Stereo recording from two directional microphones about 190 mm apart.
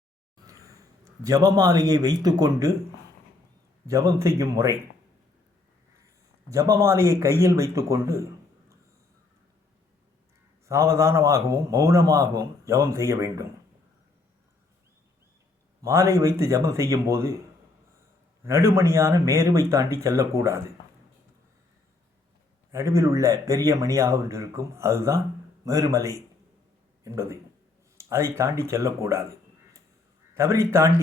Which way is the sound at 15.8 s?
15° right (ahead or behind).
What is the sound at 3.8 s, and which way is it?
A man's voice, 15° right (ahead or behind).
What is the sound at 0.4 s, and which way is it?
Speech, 20° right (ahead or behind).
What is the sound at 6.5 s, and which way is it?
A man's voice, 15° right (ahead or behind).